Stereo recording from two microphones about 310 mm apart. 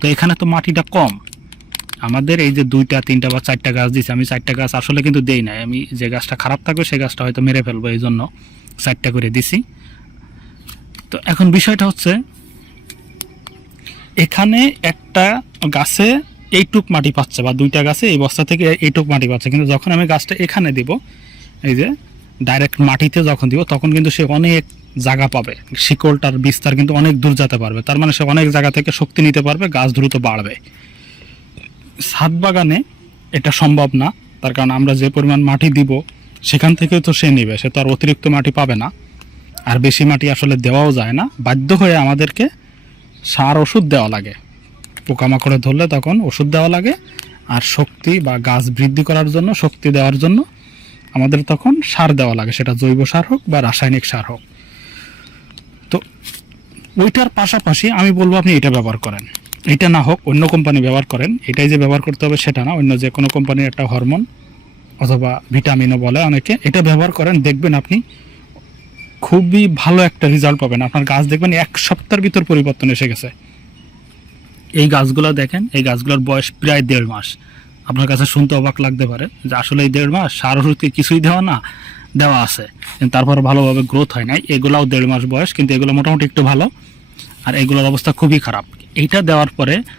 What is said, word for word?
তো এখানে তো মাটিটা কম আমাদের, এই যে দুইটা তিনটা বা চারটা গাছ দিচ্ছি, আমি চারটা গাছ আসলে কিন্তু দেই নাই, আমি যে গাছটা খারাপ থাকবে সেই গাছটা হয়তো মেরে ফেলবো, এই জন্য চারটা করে দিছি। তো এখন বিষয়টা হচ্ছে এখানে একটা গাছে এইটুক মাটি পাচ্ছে বা দুইটা গাছে এই বস্তা থেকে এইটুক মাটি পাচ্ছে, কিন্তু যখন আমি গাছটা এখানে দিব, এই যে ডাইরেক্ট মাটিতে যখন দিব তখন কিন্তু সে অনেক জায়গা পাবে, শিকড়টার বিস্তার কিন্তু অনেক দূর যেতে পারবে, তার মানে সে অনেক জায়গা থেকে শক্তি নিতে পারবে, গাছ দ্রুত বাড়বে। ছাদ বাগানে এটা সম্ভব না, তার কারণ আমরা যে পরিমাণ মাটি দিব সেখান থেকে তো সে নেবে, সে তো আর অতিরিক্ত মাটি পাবে না, আর বেশি মাটি আসলে দেওয়াও যায় না, বাধ্য হয়ে আমাদেরকে সার ওষুধ দেওয়া লাগে, পোকামাকড়ে ধরলে তখন ওষুধ দেওয়া লাগে, আর শক্তি বা গাছ বৃদ্ধি করার জন্য শক্তি দেওয়ার জন্য আমাদের তখন সার দেওয়া লাগে, সেটা জৈব সার হোক বা রাসায়নিক সার হোক। তো ওইটার পাশাপাশি আমি বলবো আপনি এটা ব্যবহার করেন, এটা না হোক অন্য কোম্পানি ব্যবহার করেন, এটাই যে ব্যবহার করতে হবে সেটা না, অন্য যে কোনো কোম্পানির একটা হরমোন অথবা ভিটামিনও বলে অনেকে, এটা ব্যবহার করেন, দেখবেন আপনি খুবই ভালো একটা রেজাল্ট পাবেন, আপনার গাছ দেখবেন এক সপ্তাহের ভিতর পরিবর্তন এসে গেছে। এই গাছগুলো দেখেন, এই গাছগুলোর বয়স প্রায় দেড় মাস, আপনার কাছে শুনতে অবাক লাগতে পারে যে আসলে এই দেড় মাস সার ওষুধ কিছুই দেওয়া না, দেওয়া আছে কিন্তু তারপর ভালোভাবে গ্রোথ হয় নাই, এগুলাও দেড় মাস বয়স, কিন্তু এগুলো মোটামুটি একটু ভালো, আর এগুলোর অবস্থা খুবই খারাপ। এইটা দেওয়ার পরে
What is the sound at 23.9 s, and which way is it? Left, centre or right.
Speech, centre.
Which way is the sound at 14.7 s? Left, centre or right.
Centre.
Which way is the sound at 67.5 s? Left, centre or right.
Right.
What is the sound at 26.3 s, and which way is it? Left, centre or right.
Speech, right.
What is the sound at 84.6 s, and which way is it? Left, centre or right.
Speech, right.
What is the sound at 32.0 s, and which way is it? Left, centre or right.
A man's voice, right.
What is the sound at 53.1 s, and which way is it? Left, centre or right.
Speech, right.